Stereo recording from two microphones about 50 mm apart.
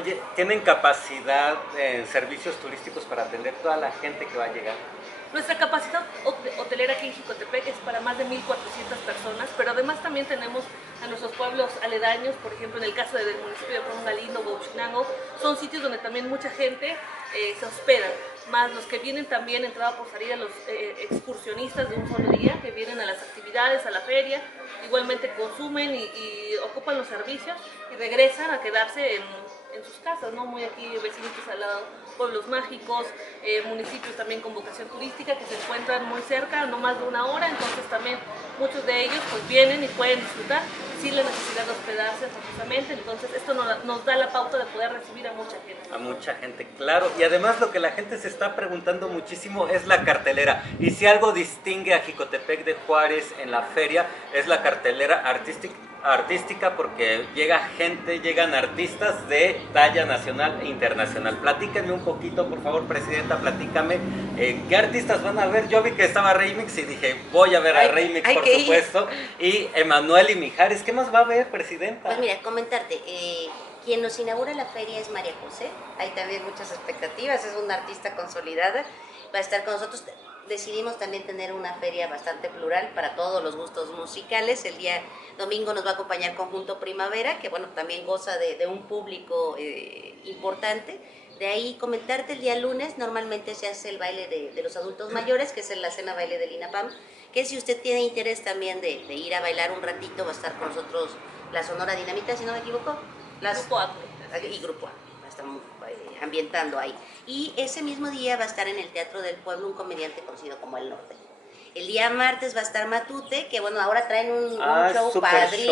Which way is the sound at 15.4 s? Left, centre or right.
Centre.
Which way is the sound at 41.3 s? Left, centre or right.
Centre.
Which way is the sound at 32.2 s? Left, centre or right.
Centre.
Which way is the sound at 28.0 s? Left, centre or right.
Centre.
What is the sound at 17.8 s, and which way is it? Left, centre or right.
A woman's voice, centre.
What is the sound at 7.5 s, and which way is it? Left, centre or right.
A woman's voice, centre.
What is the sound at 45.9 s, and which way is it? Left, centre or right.
Speech, centre.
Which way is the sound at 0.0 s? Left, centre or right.
Centre.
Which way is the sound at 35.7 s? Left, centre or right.
Centre.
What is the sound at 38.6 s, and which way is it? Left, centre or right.
A woman's voice, centre.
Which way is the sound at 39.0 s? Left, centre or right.
Centre.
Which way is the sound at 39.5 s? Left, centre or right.
Centre.